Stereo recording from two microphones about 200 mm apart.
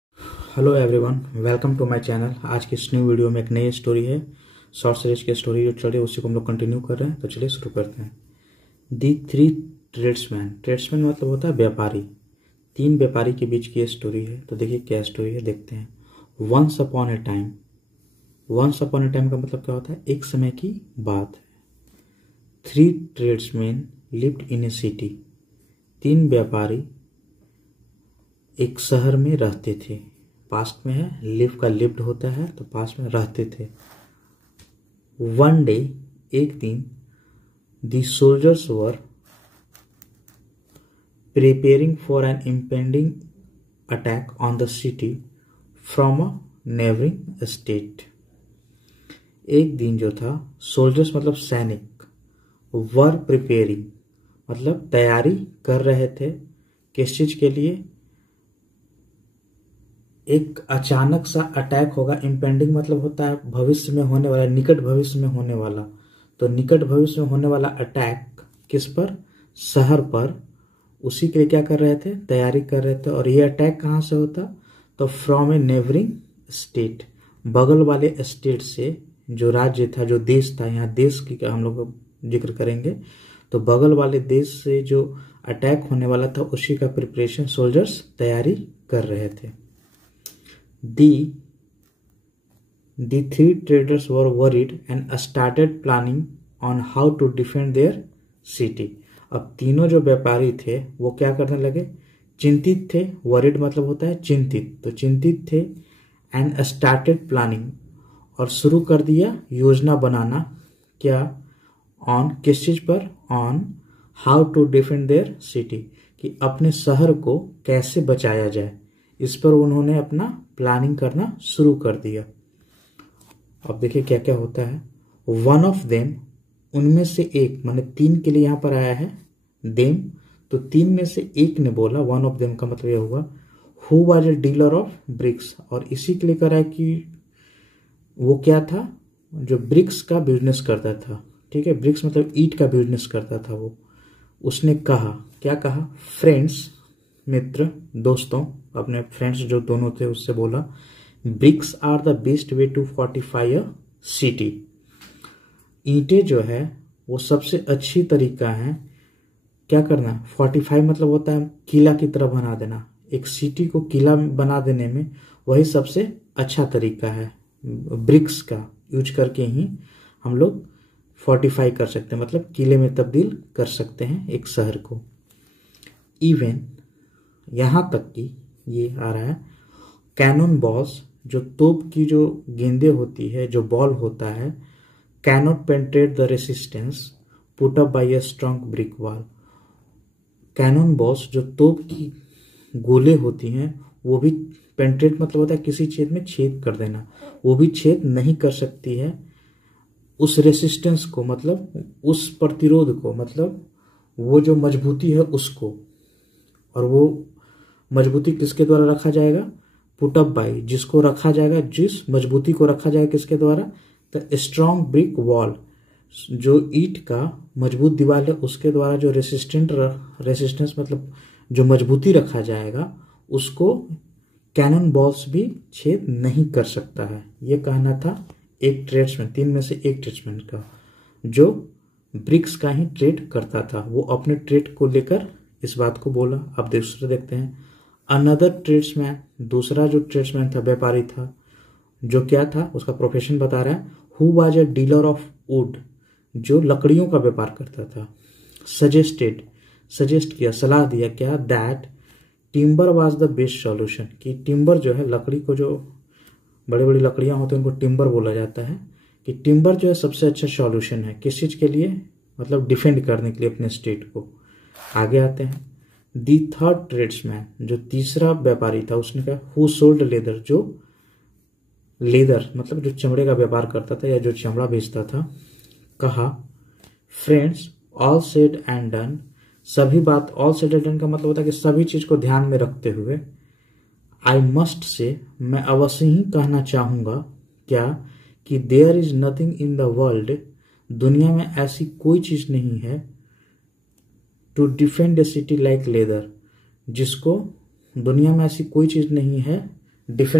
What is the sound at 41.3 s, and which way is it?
Speech, 35° left (ahead or behind).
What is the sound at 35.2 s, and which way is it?
Speech, 30° left (ahead or behind).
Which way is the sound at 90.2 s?
35° left (ahead or behind).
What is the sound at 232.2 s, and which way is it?
Speech, 30° left (ahead or behind).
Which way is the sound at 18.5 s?
30° left (ahead or behind).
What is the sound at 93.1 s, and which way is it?
Speech, 35° left (ahead or behind).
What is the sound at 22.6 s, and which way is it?
Speech, 30° left (ahead or behind).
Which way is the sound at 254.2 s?
30° left (ahead or behind).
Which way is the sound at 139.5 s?
30° left (ahead or behind).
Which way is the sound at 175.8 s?
30° left (ahead or behind).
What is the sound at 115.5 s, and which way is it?
Speech, 30° left (ahead or behind).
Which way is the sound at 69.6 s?
30° left (ahead or behind).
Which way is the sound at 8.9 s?
30° left (ahead or behind).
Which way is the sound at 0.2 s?
30° left (ahead or behind).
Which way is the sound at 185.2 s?
30° left (ahead or behind).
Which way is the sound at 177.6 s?
30° left (ahead or behind).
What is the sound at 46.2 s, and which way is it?
Speech, 30° left (ahead or behind).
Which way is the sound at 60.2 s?
25° left (ahead or behind).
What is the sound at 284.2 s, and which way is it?
Speech, 30° left (ahead or behind).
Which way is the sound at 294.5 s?
30° left (ahead or behind).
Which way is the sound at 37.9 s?
30° left (ahead or behind).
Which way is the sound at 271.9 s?
30° left (ahead or behind).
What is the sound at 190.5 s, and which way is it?
Speech, 30° left (ahead or behind).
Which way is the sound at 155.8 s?
30° left (ahead or behind).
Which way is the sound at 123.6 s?
35° left (ahead or behind).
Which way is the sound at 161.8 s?
30° left (ahead or behind).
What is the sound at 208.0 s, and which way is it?
Speech, 25° left (ahead or behind).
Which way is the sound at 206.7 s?
25° left (ahead or behind).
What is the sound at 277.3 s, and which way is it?
Speech, 35° left (ahead or behind).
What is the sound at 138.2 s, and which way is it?
Speech, 30° left (ahead or behind).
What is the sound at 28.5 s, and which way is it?
Speech, 30° left (ahead or behind).